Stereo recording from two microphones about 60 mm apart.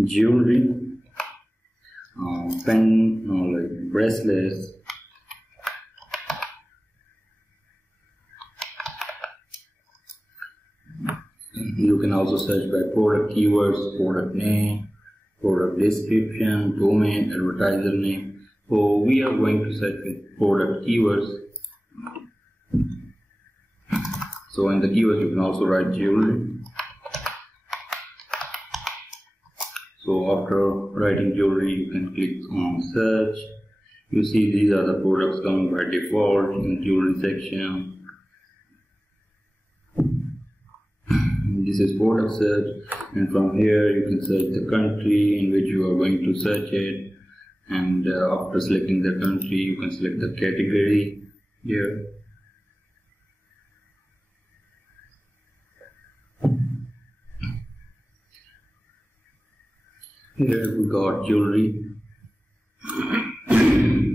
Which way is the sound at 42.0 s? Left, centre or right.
Centre.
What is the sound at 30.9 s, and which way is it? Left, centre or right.
A man's voice, centre.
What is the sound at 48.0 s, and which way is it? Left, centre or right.
Speech, centre.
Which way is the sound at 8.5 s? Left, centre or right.
Centre.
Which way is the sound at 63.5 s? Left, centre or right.
Right.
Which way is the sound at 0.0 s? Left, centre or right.
Centre.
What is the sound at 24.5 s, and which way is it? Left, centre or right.
Speech, centre.